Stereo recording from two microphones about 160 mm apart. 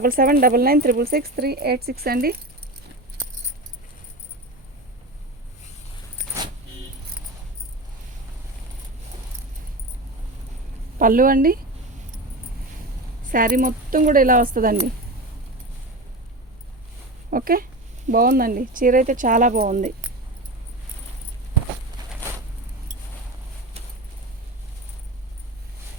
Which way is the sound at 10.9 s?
60° right (ahead or behind).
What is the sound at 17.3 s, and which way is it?
Speech, 65° right (ahead or behind).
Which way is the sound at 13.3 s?
60° right (ahead or behind).